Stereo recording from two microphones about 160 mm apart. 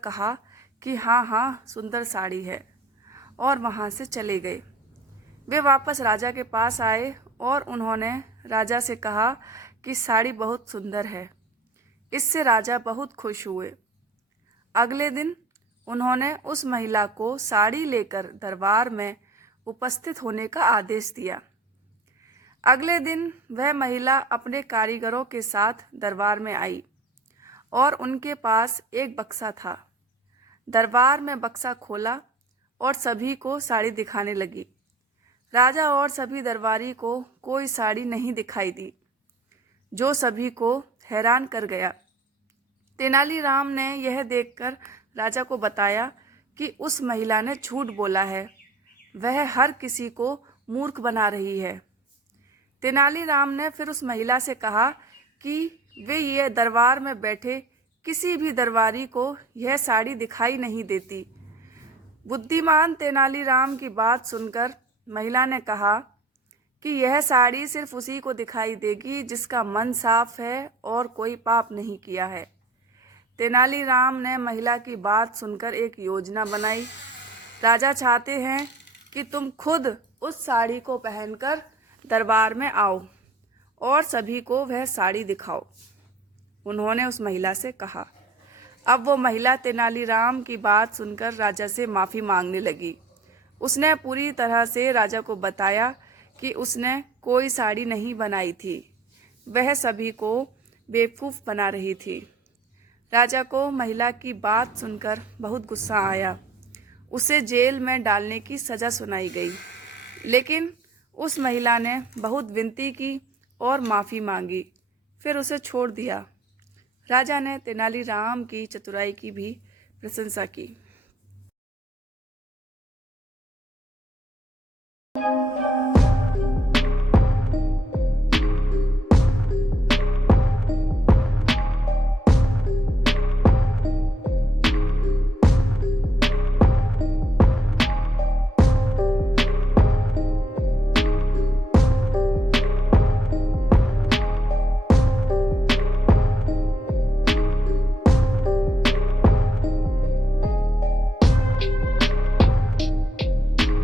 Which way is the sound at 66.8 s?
20° right (ahead or behind).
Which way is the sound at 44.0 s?
15° right (ahead or behind).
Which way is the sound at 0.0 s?
20° right (ahead or behind).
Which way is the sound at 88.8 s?
15° right (ahead or behind).